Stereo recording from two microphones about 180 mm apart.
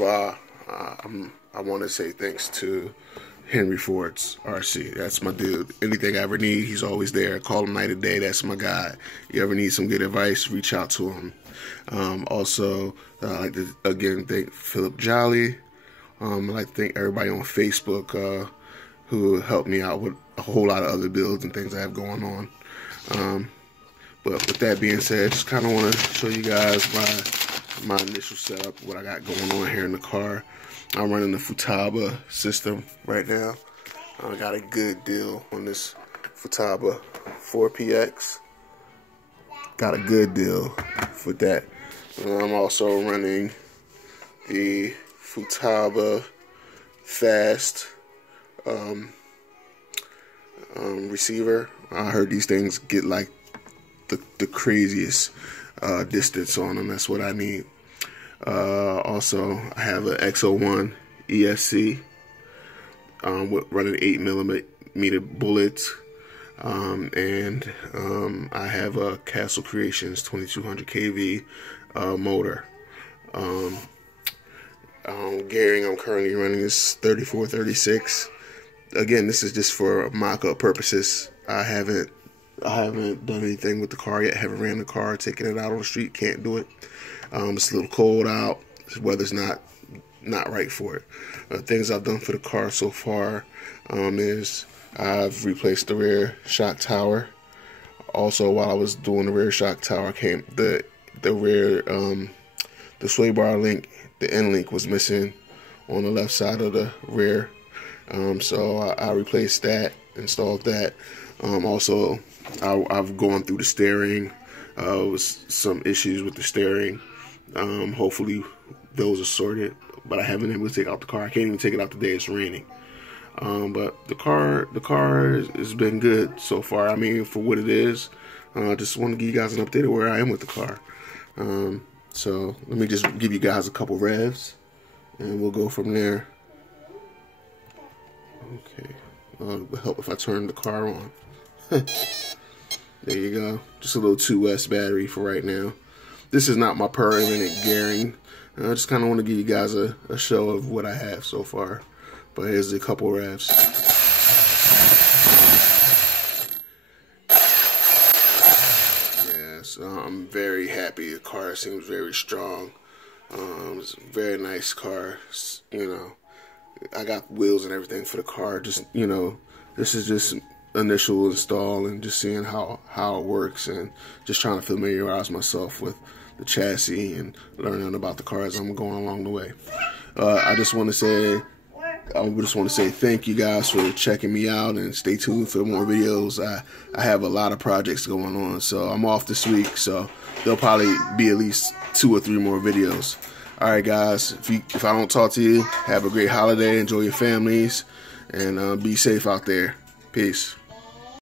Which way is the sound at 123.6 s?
5° left (ahead or behind).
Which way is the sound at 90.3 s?
5° left (ahead or behind).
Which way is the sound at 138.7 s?
10° left (ahead or behind).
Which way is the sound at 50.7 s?
Centre (ahead or behind).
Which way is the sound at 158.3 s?
Centre (ahead or behind).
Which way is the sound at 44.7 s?
5° right (ahead or behind).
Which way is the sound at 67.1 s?
5° right (ahead or behind).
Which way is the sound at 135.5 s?
10° left (ahead or behind).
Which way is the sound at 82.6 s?
15° left (ahead or behind).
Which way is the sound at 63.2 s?
15° right (ahead or behind).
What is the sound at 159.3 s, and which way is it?
Speech, centre (ahead or behind).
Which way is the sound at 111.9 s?
Centre (ahead or behind).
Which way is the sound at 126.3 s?
10° right (ahead or behind).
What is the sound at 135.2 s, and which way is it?
Speech, 20° left (ahead or behind).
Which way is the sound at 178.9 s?
5° left (ahead or behind).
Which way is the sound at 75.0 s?
5° right (ahead or behind).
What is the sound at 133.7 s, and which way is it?
Speech, 15° left (ahead or behind).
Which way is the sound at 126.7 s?
5° left (ahead or behind).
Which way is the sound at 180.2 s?
5° left (ahead or behind).